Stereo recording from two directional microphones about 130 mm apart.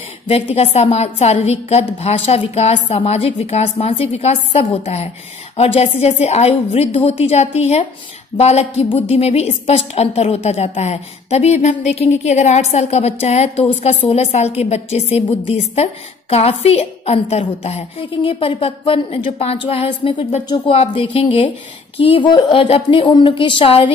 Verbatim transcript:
व्यक्ति का शारीरिक कद, भाषा विकास, सामाजिक विकास, मानसिक विकास सब होता है। और जैसे जैसे आयु वृद्ध होती जाती है, बालक की बुद्धि में भी स्पष्ट अंतर होता जाता है। तभी हम देखेंगे कि अगर आठ साल का बच्चा है तो उसका सोलह साल के बच्चे से बुद्धि स्तर काफी अंतर होता है। देखेंगे परिपक्व जो पांचवा है उसमें कुछ बच्चों को आप देखेंगे कि वो अपनी उम्र के शारीरिक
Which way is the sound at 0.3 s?
50° left (ahead or behind).